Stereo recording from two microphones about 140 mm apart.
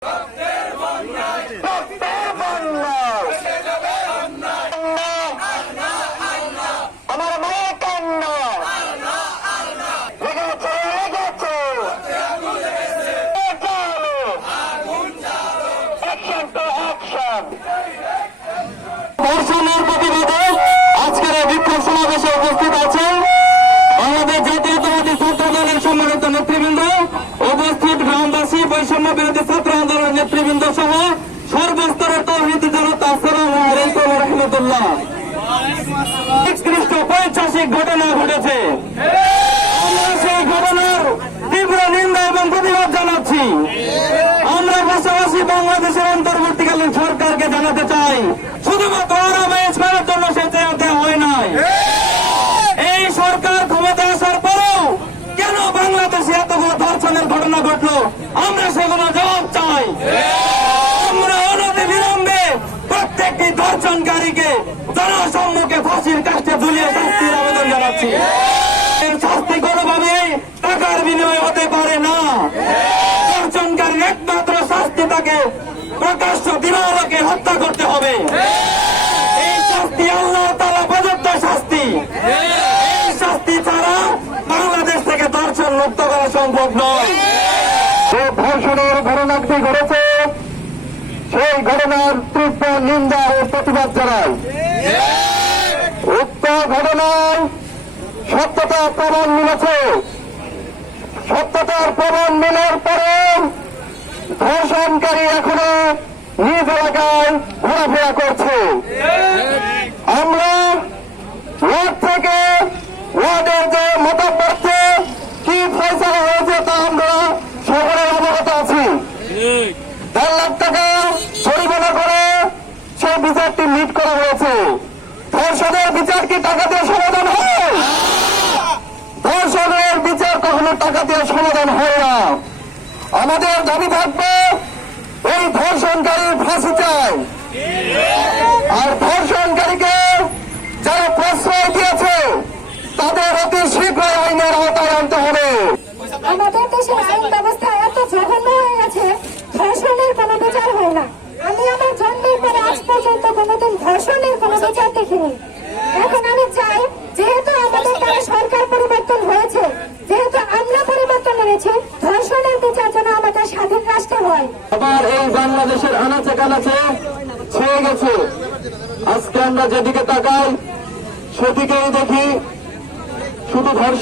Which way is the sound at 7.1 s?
Centre (ahead or behind).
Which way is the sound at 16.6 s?
45° left (ahead or behind).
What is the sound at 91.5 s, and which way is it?
A man's voice, 15° right (ahead or behind).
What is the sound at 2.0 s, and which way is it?
Battle cry, centre (ahead or behind).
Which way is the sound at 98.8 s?
20° right (ahead or behind).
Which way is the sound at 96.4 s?
10° right (ahead or behind).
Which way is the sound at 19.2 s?
25° right (ahead or behind).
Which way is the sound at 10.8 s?
5° right (ahead or behind).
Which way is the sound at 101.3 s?
15° right (ahead or behind).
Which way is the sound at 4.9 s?
Centre (ahead or behind).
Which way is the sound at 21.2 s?
5° right (ahead or behind).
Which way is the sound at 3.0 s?
Centre (ahead or behind).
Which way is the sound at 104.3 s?
20° right (ahead or behind).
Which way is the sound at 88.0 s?
15° right (ahead or behind).